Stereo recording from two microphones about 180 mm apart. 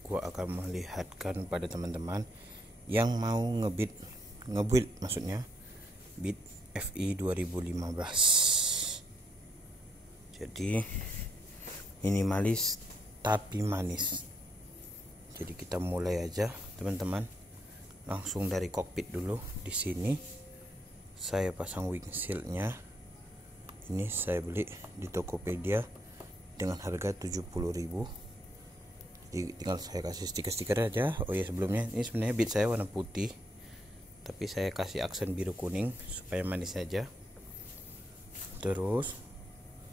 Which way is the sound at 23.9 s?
10° right (ahead or behind).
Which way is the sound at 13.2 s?
25° right (ahead or behind).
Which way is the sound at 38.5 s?
10° right (ahead or behind).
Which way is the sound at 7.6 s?
20° right (ahead or behind).